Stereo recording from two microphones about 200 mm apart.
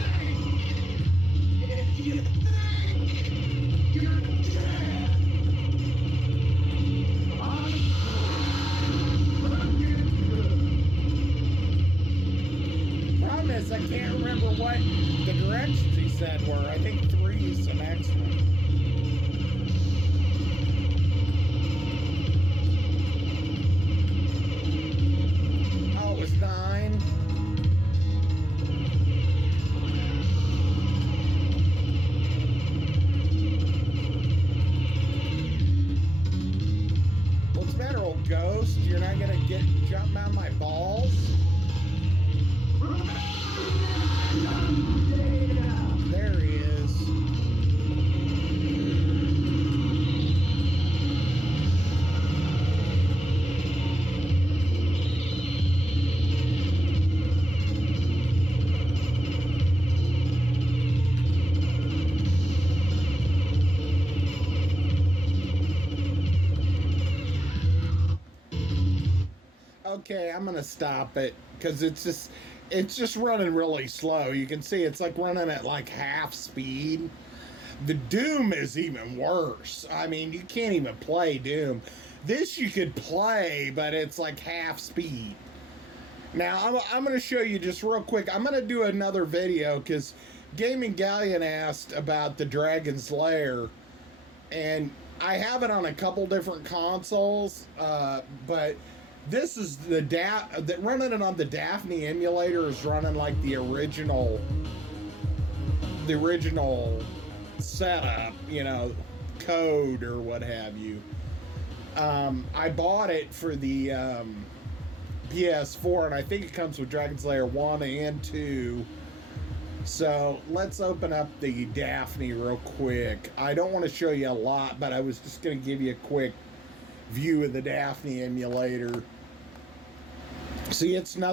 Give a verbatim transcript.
I can't remember what the directions he said were. I think three is the next one. Oh, it was nine. What's the matter, old ghost? You're not gonna get jump on my balls? There he is. Okay, I'm gonna stop it because it's just it's just running really slow. You can see it's like running at like half speed. The Doom is even worse. I mean, you can't even play Doom. This you could play, but it's like half speed. Now, I'm, I'm going to show you just real quick. I'm going to do another video because Gaming Galleon asked about the Dragon's Lair. And I have it on a couple different consoles, uh, but this is the da that running it on the Daphne emulator is running like the original, the original setup, you know, code or what have you. Um, I bought it for the um, P S four, and I think it comes with Dragon's Lair one and two. So let's open up the Daphne real quick. I don't want to show you a lot, but I was just going to give you a quick view of the Daphne emulator. See, it's nothing.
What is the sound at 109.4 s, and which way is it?
Speech, 55° right (ahead or behind).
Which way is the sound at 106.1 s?
60° right (ahead or behind).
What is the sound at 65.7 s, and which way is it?
Music, 35° left (ahead or behind).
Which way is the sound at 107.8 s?
60° right (ahead or behind).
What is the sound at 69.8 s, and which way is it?
Speech, 55° right (ahead or behind).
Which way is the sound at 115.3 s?
60° right (ahead or behind).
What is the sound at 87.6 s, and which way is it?
Speech, 50° right (ahead or behind).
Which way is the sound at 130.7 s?
55° right (ahead or behind).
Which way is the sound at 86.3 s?
55° right (ahead or behind).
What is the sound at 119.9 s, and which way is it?
Speech, 55° right (ahead or behind).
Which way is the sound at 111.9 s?
60° right (ahead or behind).